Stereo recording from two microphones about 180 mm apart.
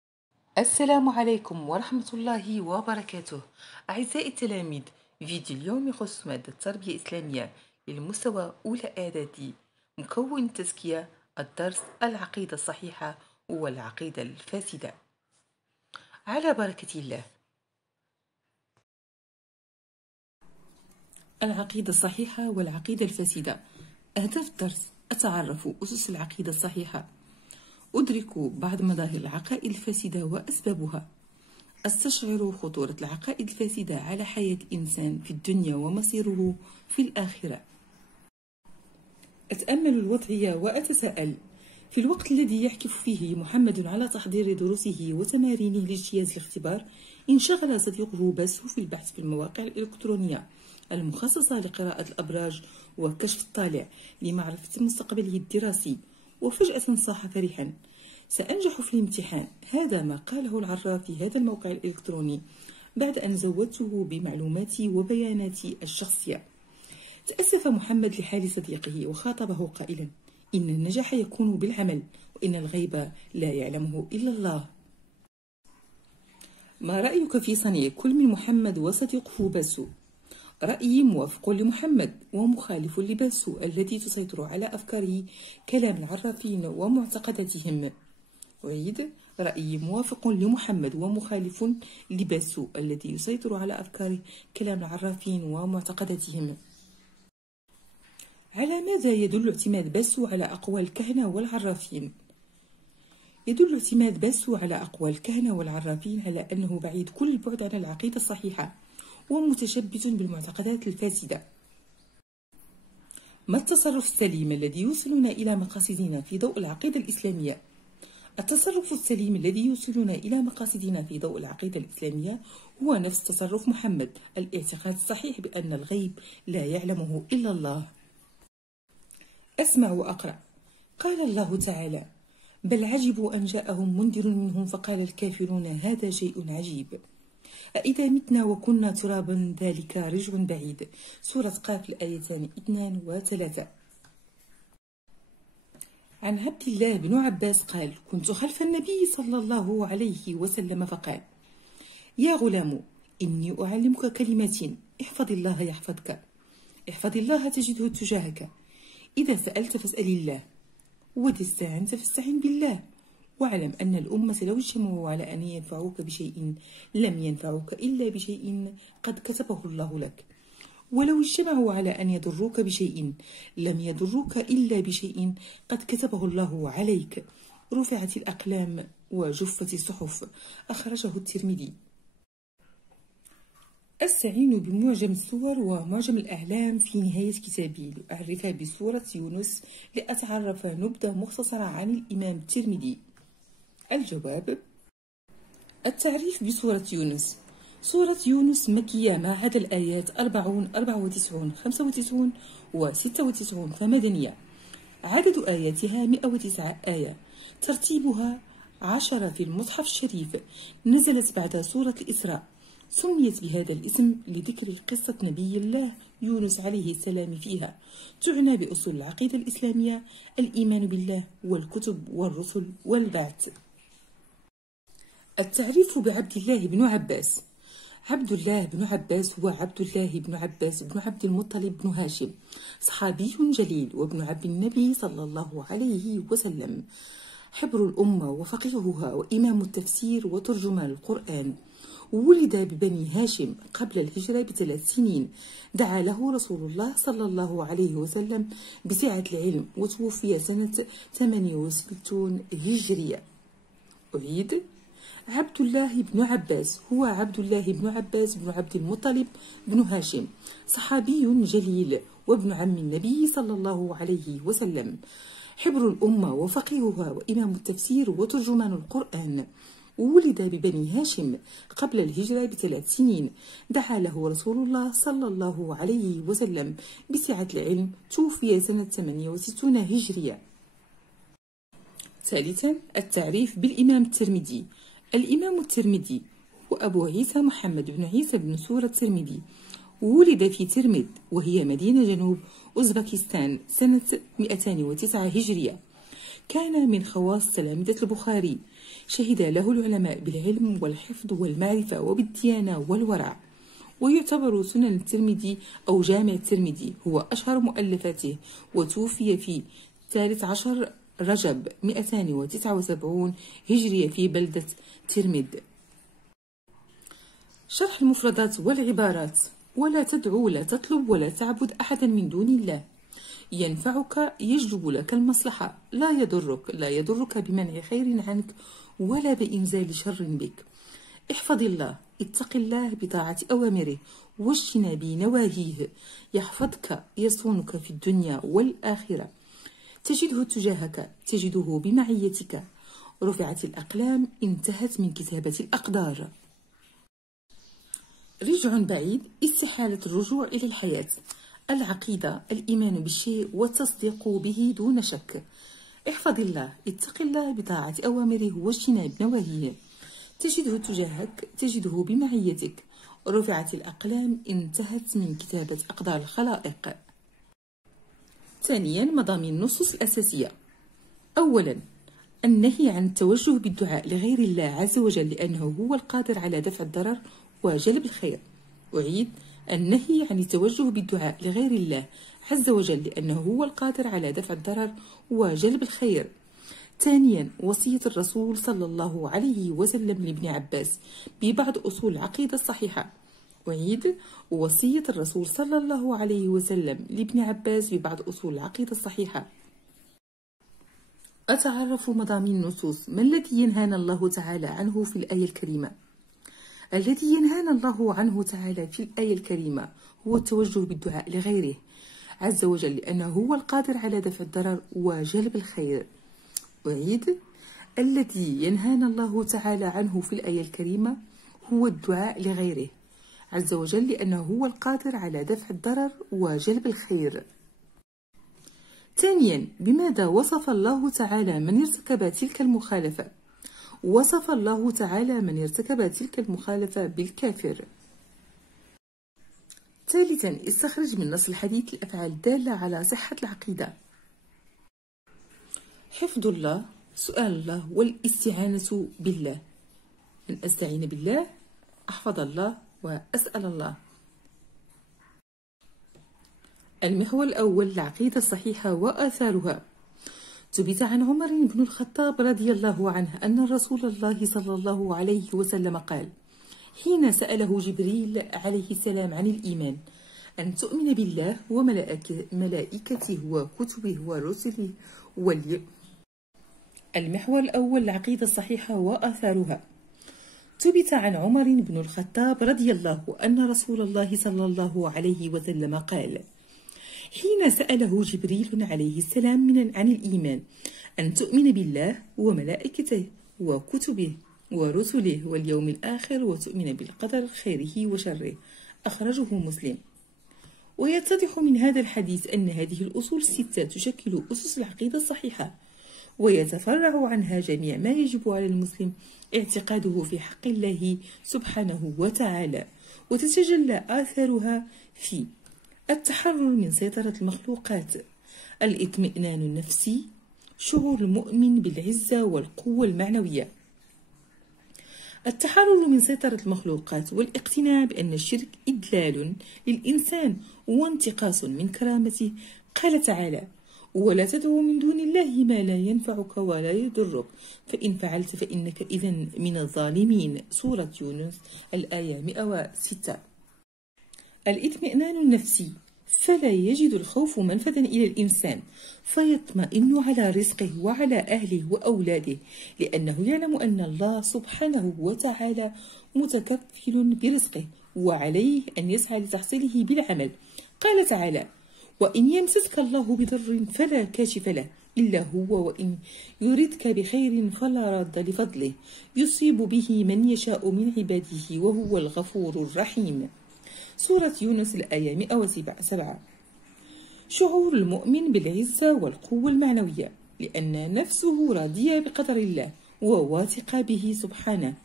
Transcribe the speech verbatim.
السلام عليكم ورحمة الله وبركاته. أعزائي التلاميذ، فيديو اليوم يخص مادة التربية الإسلامية للمستوى أولى إعدادي، مكون التزكية، الدرس العقيدة الصحيحة والعقيدة الفاسدة. على بركة الله. العقيدة الصحيحة والعقيدة الفاسدة. أهداف الدرس: أتعرف أسس العقيدة الصحيحة، أدرك بعض مظاهر العقائد الفاسدة وأسبابها، أستشعر خطورة العقائد الفاسدة على حياة الإنسان في الدنيا ومصيره في الآخرة. أتأمل الوضعية وأتساءل: في الوقت الذي يحكف فيه محمد على تحضير دروسه وتمارينه لاجتياز الاختبار، انشغل صديقه باسو في البحث في المواقع الإلكترونية المخصصة لقراءة الأبراج وكشف الطالع لمعرفة مستقبله الدراسي، وفجأة صاح فرحا: سأنجح في الامتحان. هذا ما قاله العراف في هذا الموقع الإلكتروني بعد أن زودته بمعلوماتي وبياناتي الشخصية. تأسف محمد لحال صديقه وخاطبه قائلا: إن النجاح يكون بالعمل، وإن الغيب لا يعلمه إلا الله. ما رأيك في صنيع كل من محمد وصديقه باسو؟ رأيي موافق لمحمد ومخالف لباسو الذي تسيطر على أفكاره كلام العرافين ومعتقداتهم. أعيد: رأيي موافق لمحمد ومخالف لباسو الذي يسيطر على أفكاره كلام العرافين ومعتقداتهم. على ماذا يدل اعتماد باسو على أقوال الكهنة والعرافين؟ يدل اعتماد باسو على أقوال الكهنة والعرافين على أنه بعيد كل البعد عن العقيدة الصحيحة ومتشبث بالمعتقدات الفاسدة. ما التصرف السليم الذي يوصلنا إلى مقاصدنا في ضوء العقيدة الإسلامية؟ التصرف السليم الذي يوصلنا إلى مقاصدنا في ضوء العقيدة الإسلامية هو نفس تصرف محمد، الاعتقاد الصحيح بأن الغيب لا يعلمه إلا الله. أسمع وأقرأ. قال الله تعالى: بل عجبوا أن جاءهم منذر منهم فقال الكافرون هذا شيء عجيب. أإذا متنا وكنا ترابا ذلك رجع بعيد. سورة قاف الآيتان اثنان وثلاثة. عن عبد الله بن عباس قال: كنت خلف النبي صلى الله عليه وسلم فقال: يا غلام، إني أعلمك كلمات، احفظ الله يحفظك، احفظ الله تجده تجاهك، إذا سألت فاسأل الله، وإذا استعنت فاستعن بالله، واعلم أن الأمة لو اجتمعوا على أن ينفعوك بشيء لم ينفعوك إلا بشيء قد كتبه الله لك، ولو اجتمعوا على أن يضروك بشيء لم يضروك إلا بشيء قد كتبه الله عليك. رفعت الأقلام وجفت الصحف. أخرجه الترمذي. أستعين بمعجم الصور ومعجم الأعلام في نهاية كتابي لأعرف بسورة يونس لأتعرف نبذة مختصرة عن الإمام الترمذي. الجواب: التعريف بسورة يونس. سورة يونس مكية ما عدا الآيات أربعون، أربعة وتسعون، خمسة وتسعون وستة وتسعون فمدنية. عدد آياتها مئة وتسعة آية. ترتيبها عشرة في المصحف الشريف. نزلت بعد سورة الإسراء. سميت بهذا الاسم لذكر قصة نبي الله يونس عليه السلام فيها. تعنى بأصول العقيدة الإسلامية: الإيمان بالله والكتب والرسل والبعث. التعريف بعبد الله بن عباس. عبد الله بن عباس هو عبد الله بن عباس بن عبد المطلب بن هاشم، صحابي جليل وابن عم النبي صلى الله عليه وسلم، حبر الأمة وفقيهها وإمام التفسير وترجمان القرآن. ولد ببني هاشم قبل الهجرة بثلاث سنين. دعا له رسول الله صلى الله عليه وسلم بسعة العلم، وتوفي سنة ثمانية وستين هجرية. أعيد: عبد الله بن عباس هو عبد الله بن عباس بن عبد المطلب بن هاشم، صحابي جليل وابن عم النبي صلى الله عليه وسلم، حبر الأمة وفقيهها وإمام التفسير وترجمان القرآن. ولد ببني هاشم قبل الهجرة بثلاث سنين. دعا له رسول الله صلى الله عليه وسلم بسعة العلم. توفي سنة ثمانية وستين هجرية. ثالثا، التعريف بالإمام الترمذي. الإمام الترمذي هو أبو عيسى محمد بن عيسى بن سورة الترمذي. ولد في ترمذ وهي مدينة جنوب أوزبكستان سنة مئتين وتسعة هجرية. كان من خواص تلامذة البخاري، شهد له العلماء بالعلم والحفظ والمعرفة وبالديانة والورع. ويعتبر سنن الترمذي أو جامع الترمذي هو أشهر مؤلفاته، وتوفي في الثالث عشر رجب مئتين وتسعة وسبعين هجرية في بلدة ترمذ. شرح المفردات والعبارات. ولا تدعو ولا تطلب ولا تعبد أحدا من دون الله. ينفعك يجلب لك المصلحة، لا يضرك لا يضرك بمنع خير عنك ولا بإنزال شر بك. احفظ الله، اتق الله بطاعة أوامره واجتناب نواهيه، يحفظك يصونك في الدنيا والآخرة. تجده تجاهك، تجده بمعيتك. رفعت الأقلام، انتهت من كتابة الأقدار. رجع بعيد، استحالة الرجوع إلى الحياة. العقيدة الإيمان بالشيء والتصديق به دون شك. احفظ الله، اتق الله بطاعة أوامره واجتناب نواهيه. تجده تجاهك، تجده بمعيتك. رفعت الأقلام، انتهت من كتابة أقدار الخلائق. ثانيا، مضامين النصوص الأساسية. أولا، النهي عن التوجه بالدعاء لغير الله عز وجل لأنه هو القادر على دفع الضرر وجلب الخير. أعيد، النهي عن التوجه بالدعاء لغير الله عز وجل لأنه هو القادر على دفع الضرر وجلب الخير. ثانيا، وصية الرسول صلى الله عليه وسلم لابن عباس ببعض أصول العقيدة الصحيحة. أعيد، وصية الرسول صلى الله عليه وسلم لابن عباس ببعض أصول العقيدة الصحيحة. أتعرف مضامين النصوص. ما الذي ينهانا الله تعالى عنه في الآية الكريمة؟ الذي ينهانا الله عنه تعالى في الآية الكريمة هو التوجه بالدعاء لغيره عز وجل لأنه هو القادر على دفع الضرر وجلب الخير. أعيد، الذي ينهانا الله تعالى عنه في الآية الكريمة هو الدعاء لغيره عز وجل لأنه هو القادر على دفع الضرر وجلب الخير. ثانيا، بماذا وصف الله تعالى من ارتكب تلك المخالفة؟ وصف الله تعالى من ارتكب تلك المخالفة بالكافر. ثالثا، استخرج من نص الحديث الأفعال الدالة على صحة العقيدة. حفظ الله، سؤال الله، والاستعانة بالله. أن أستعين بالله، أحفظ الله وأسأل الله. المحور الأول، العقيدة الصحيحة وآثارها. ثبت عن عمر بن الخطاب رضي الله عنه أن رسول الله صلى الله عليه وسلم قال حين سأله جبريل عليه السلام عن الإيمان: أن تؤمن بالله وملائكته وكتبه ورسله واليوم. المحور الأول، العقيدة الصحيحة وآثارها. ثبت عن عمر بن الخطاب رضي الله عنه أن رسول الله صلى الله عليه وسلم قال حين سأله جبريل عليه السلام من عن الإيمان: أن تؤمن بالله وملائكته وكتبه ورسله واليوم الآخر وتؤمن بالقدر خيره وشره. أخرجه مسلم. ويتضح من هذا الحديث أن هذه الأصول الستة تشكل أسس العقيدة الصحيحة، ويتفرع عنها جميع ما يجب على المسلم اعتقاده في حق الله سبحانه وتعالى، وتتجلى آثارها في التحرر من سيطرة المخلوقات، الاطمئنان النفسي، شعور المؤمن بالعزة والقوة المعنوية. التحرر من سيطرة المخلوقات والاقتناع بأن الشرك إدلال للإنسان وانتقاص من كرامته. قال تعالى: ولا تدعو من دون الله ما لا ينفعك ولا يضرك فإن فعلت فإنك إذن من الظالمين. سورة يونس الآية مئة وستة. الاطمئنان النفسي، فلا يجد الخوف منفذا إلى الإنسان فيطمئن على رزقه وعلى أهله وأولاده، لأنه يعلم أن الله سبحانه وتعالى متكفل برزقه وعليه أن يسعى لتحصيله بالعمل. قال تعالى: وإن يمسسك الله بضر فلا كاشف له إلا هو وإن يردك بخير فلا راد لفضله يصيب به من يشاء من عباده وهو الغفور الرحيم. سورة يونس الآية مئة وسبعة. شعور المؤمن بالعزة والقوة المعنوية، لأن نفسه راضية بقدر الله وواثقة به سبحانه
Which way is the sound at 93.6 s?
35° right (ahead or behind).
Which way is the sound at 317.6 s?
30° right (ahead or behind).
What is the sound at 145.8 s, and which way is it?
Speech, 35° right (ahead or behind).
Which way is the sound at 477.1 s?
40° right (ahead or behind).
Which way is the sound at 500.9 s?
45° right (ahead or behind).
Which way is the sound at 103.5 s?
35° right (ahead or behind).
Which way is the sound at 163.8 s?
35° right (ahead or behind).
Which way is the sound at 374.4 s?
30° right (ahead or behind).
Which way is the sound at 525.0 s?
45° right (ahead or behind).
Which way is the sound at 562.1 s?
35° right (ahead or behind).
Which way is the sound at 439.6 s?
20° right (ahead or behind).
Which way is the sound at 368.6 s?
25° right (ahead or behind).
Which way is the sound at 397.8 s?
30° right (ahead or behind).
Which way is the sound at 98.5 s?
35° right (ahead or behind).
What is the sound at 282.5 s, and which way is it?
A woman's voice, 30° right (ahead or behind).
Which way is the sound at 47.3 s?
40° right (ahead or behind).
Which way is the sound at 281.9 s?
30° right (ahead or behind).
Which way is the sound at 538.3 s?
35° right (ahead or behind).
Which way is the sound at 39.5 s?
35° right (ahead or behind).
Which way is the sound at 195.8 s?
30° right (ahead or behind).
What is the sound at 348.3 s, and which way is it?
Speech, 25° right (ahead or behind).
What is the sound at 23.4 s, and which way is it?
A woman's voice, 35° right (ahead or behind).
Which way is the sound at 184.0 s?
40° right (ahead or behind).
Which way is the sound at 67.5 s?
35° right (ahead or behind).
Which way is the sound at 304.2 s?
30° right (ahead or behind).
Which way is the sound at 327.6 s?
25° right (ahead or behind).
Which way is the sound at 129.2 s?
35° right (ahead or behind).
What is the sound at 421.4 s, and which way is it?
Speech, 25° right (ahead or behind).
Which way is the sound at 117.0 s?
35° right (ahead or behind).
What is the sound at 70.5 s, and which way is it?
Speech, 35° right (ahead or behind).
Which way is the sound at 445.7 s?
35° right (ahead or behind).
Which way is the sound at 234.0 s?
30° right (ahead or behind).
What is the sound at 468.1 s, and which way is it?
Speech, 30° right (ahead or behind).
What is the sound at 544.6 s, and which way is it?
Speech, 35° right (ahead or behind).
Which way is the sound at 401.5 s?
25° right (ahead or behind).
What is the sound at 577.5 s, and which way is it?
A woman's voice, 35° right (ahead or behind).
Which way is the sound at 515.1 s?
45° right (ahead or behind).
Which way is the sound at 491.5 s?
45° right (ahead or behind).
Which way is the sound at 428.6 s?
25° right (ahead or behind).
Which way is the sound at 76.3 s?
35° right (ahead or behind).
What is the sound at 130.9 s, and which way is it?
Speech, 35° right (ahead or behind).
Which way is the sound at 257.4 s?
30° right (ahead or behind).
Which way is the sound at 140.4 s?
40° right (ahead or behind).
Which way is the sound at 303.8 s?
35° right (ahead or behind).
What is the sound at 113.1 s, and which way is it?
Speech, 35° right (ahead or behind).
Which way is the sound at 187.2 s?
40° right (ahead or behind).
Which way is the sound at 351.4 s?
25° right (ahead or behind).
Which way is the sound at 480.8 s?
45° right (ahead or behind).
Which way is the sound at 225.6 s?
30° right (ahead or behind).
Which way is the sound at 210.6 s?
35° right (ahead or behind).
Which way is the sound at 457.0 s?
30° right (ahead or behind).